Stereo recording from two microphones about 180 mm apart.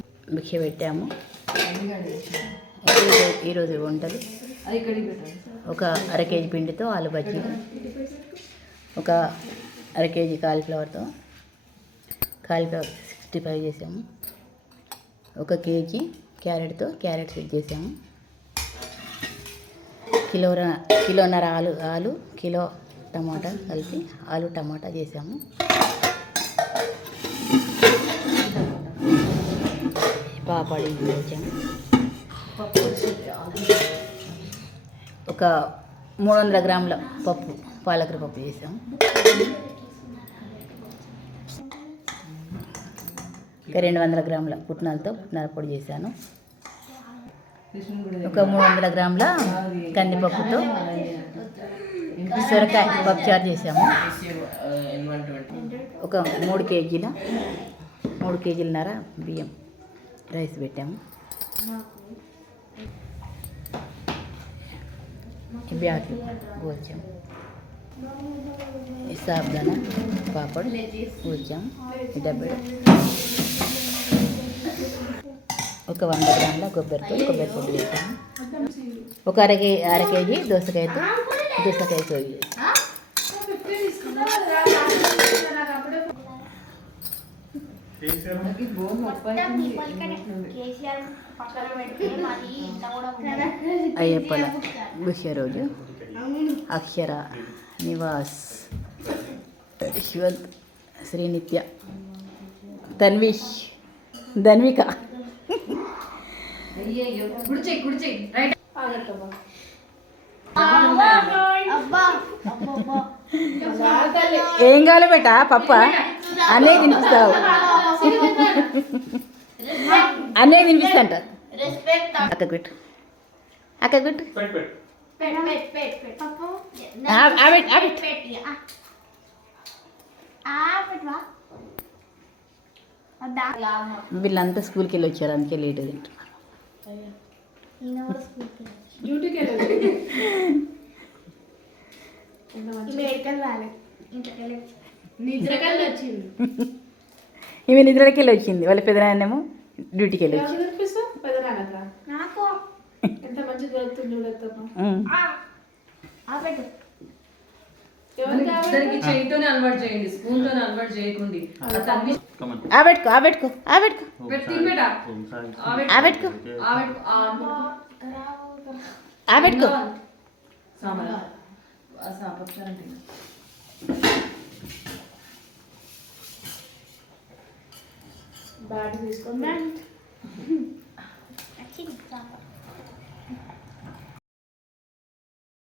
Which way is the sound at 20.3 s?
15° left (ahead or behind).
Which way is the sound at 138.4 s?
25° right (ahead or behind).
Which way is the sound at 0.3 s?
10° left (ahead or behind).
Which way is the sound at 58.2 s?
10° left (ahead or behind).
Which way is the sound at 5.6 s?
10° left (ahead or behind).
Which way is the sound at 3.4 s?
10° left (ahead or behind).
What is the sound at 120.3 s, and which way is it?
A woman's voice, 25° left (ahead or behind).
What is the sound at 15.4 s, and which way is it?
Speech, 15° left (ahead or behind).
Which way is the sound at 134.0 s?
20° left (ahead or behind).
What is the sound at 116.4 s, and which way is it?
A woman's voice, 20° left (ahead or behind).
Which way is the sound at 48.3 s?
10° left (ahead or behind).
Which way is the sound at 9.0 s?
15° left (ahead or behind).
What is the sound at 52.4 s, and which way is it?
A woman's voice, 15° left (ahead or behind).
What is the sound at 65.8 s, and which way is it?
A woman's voice, 15° left (ahead or behind).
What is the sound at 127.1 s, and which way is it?
A woman's voice, 25° left (ahead or behind).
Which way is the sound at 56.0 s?
10° left (ahead or behind).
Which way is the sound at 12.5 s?
10° left (ahead or behind).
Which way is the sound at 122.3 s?
5° left (ahead or behind).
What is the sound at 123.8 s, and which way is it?
A woman's voice, 15° left (ahead or behind).